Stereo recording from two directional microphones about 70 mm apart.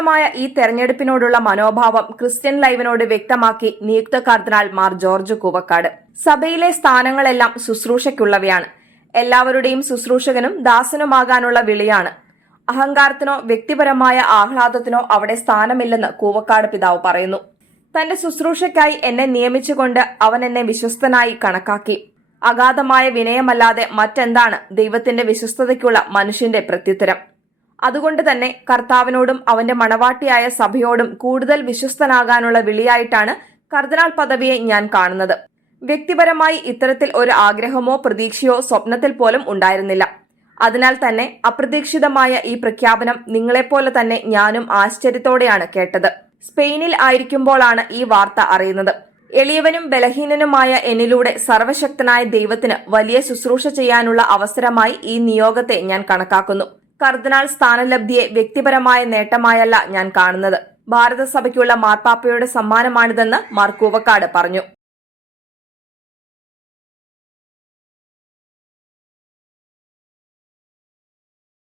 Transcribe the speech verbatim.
മായ ഈ തെരഞ്ഞെടുപ്പിനോടുള്ള മനോഭാവം ക്രിസ്ത്യൻ ലൈവിനോട് വ്യക്തമാക്കി നിയുക്ത കർദിനാൾ മാർ ജോർജ് കൂവക്കാട്. സഭയിലെ സ്ഥാനങ്ങളെല്ലാം ശുശ്രൂഷയ്ക്കുള്ളവയാണ്. എല്ലാവരുടെയും ശുശ്രൂഷകനും ദാസനുമാകാനുള്ള വിളിയാണ്. അഹങ്കാരത്തിനോ വ്യക്തിപരമായ ആഹ്ലാദത്തിനോ അവിടെ സ്ഥാനമില്ലെന്ന് കൂവക്കാട് പിതാവ് പറയുന്നു. തന്റെ ശുശ്രൂഷയ്ക്കായി എന്നെ നിയമിച്ചുകൊണ്ട് അവൻ എന്നെ വിശ്വസ്തനായി കണക്കാക്കി. അഗാധമായ വിനയമല്ലാതെ മറ്റെന്താണ് ദൈവത്തിന്റെ വിശ്വസ്തതയ്ക്കുള്ള മനുഷ്യന്റെ പ്രത്യുത്തരം? അതുകൊണ്ട് തന്നെ കർത്താവിനോടും അവന്റെ മണവാട്ടിയായ സഭയോടും കൂടുതൽ വിശ്വസ്തനാകാനുള്ള വിളിയായിട്ടാണ് കർദിനാൾ പദവിയെ ഞാൻ കാണുന്നത്. വ്യക്തിപരമായി ഇത്തരത്തിൽ ഒരു ആഗ്രഹമോ പ്രതീക്ഷയോ സ്വപ്നത്തിൽ പോലും ഉണ്ടായിരുന്നില്ല. അതിനാൽ തന്നെ അപ്രതീക്ഷിതമായ ഈ പ്രഖ്യാപനം നിങ്ങളെപ്പോലെ തന്നെ ഞാനും ആശ്ചര്യത്തോടെയാണ് കേട്ടത്. സ്പെയിനിൽ ആയിരിക്കുമ്പോഴാണ് ഈ വാർത്ത അറിയുന്നത്. എളിയവനും ബലഹീനനുമായ എന്നിലൂടെ സർവശക്തനായ ദൈവത്തിന് വലിയ ശുശ്രൂഷ ചെയ്യാനുള്ള അവസരമായി ഈ നിയോഗത്തെ ഞാൻ കണക്കാക്കുന്നു. കർദിനാൾ സ്ഥാനലബ്ധിയെ വ്യക്തിപരമായ നേട്ടമായല്ല ഞാൻ കാണുന്നത്. ഭാരതസഭയ്ക്കുള്ള മാർപ്പാപ്പയുടെ സമ്മാനമാണിതെന്ന് മാർ കൂവക്കാട് പറഞ്ഞു.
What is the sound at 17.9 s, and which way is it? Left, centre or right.
A woman's voice, right.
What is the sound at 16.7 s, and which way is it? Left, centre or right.
A woman's voice, right.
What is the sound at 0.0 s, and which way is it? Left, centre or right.
A woman's voice, right.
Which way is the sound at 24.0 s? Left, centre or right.
Right.